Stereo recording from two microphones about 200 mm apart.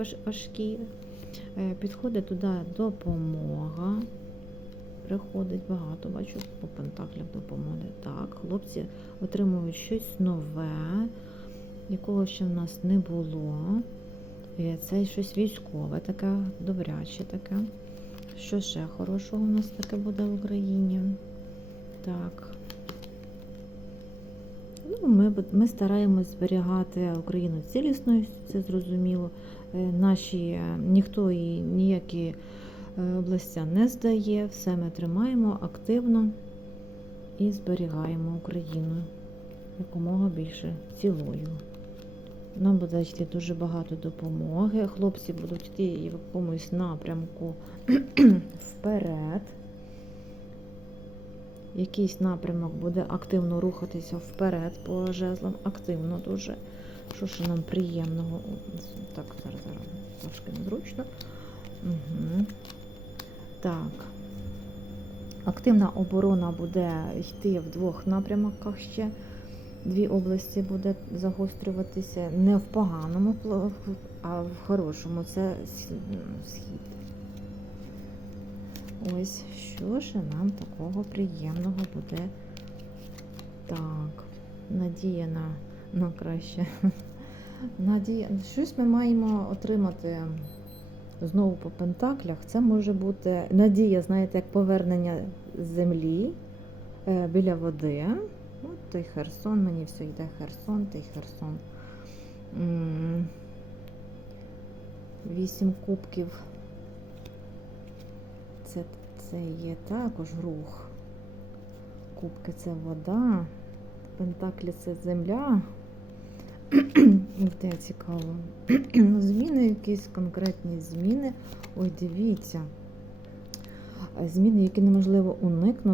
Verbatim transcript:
важкі. Підходить туди допомога. Приходить багато, бачу, по пентаклях допомоги. Так, хлопці отримують щось нове, якого ще в нас не було. Це щось військове, таке, добряче таке. Що ще хорошого у нас таке буде в Україні? Так. Ну, ми, ми стараємось зберігати Україну цілісною, це зрозуміло. Наші, ніхто і ніякі областя не здає, все ми тримаємо активно і зберігаємо Україну якомога більше цілою. Нам буде йти дуже багато допомоги, хлопці будуть йти в якомусь напрямку вперед. Якийсь напрямок буде активно рухатися вперед по жезлам, активно дуже. Що ж нам приємного? Так, зараз, зараз, трошки незручно. Угу. Так. Активна оборона буде йти в двох напрямках ще. Дві області буде загострюватися. Не в поганому, а в хорошому. Це схід. Ось, що ж нам такого приємного буде. Так, надія на, на краще. Надія. Щось ми маємо отримати знову по пентаклях. Це може бути надія, знаєте, як повернення землі е, біля води. От той Херсон, мені все йде Херсон, той Херсон. М-м- Вісім кубків. Це, це є також рух. Кубки – це вода. Пентаклі – це земля. Де цікаво. Зміни, якісь конкретні зміни. Ой, дивіться. Зміни, які неможливо уникнути.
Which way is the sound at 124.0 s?
15° right (ahead or behind).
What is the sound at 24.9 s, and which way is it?
A woman's voice, 10° left (ahead or behind).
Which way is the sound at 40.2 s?
5° left (ahead or behind).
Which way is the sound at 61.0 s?
10° right (ahead or behind).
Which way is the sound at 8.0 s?
5° left (ahead or behind).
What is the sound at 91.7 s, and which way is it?
A woman's voice, 15° right (ahead or behind).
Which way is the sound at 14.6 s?
5° left (ahead or behind).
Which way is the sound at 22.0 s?
5° left (ahead or behind).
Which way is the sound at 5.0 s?
5° left (ahead or behind).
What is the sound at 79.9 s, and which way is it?
A woman's voice, 10° right (ahead or behind).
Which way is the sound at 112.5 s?
15° right (ahead or behind).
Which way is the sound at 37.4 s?
10° left (ahead or behind).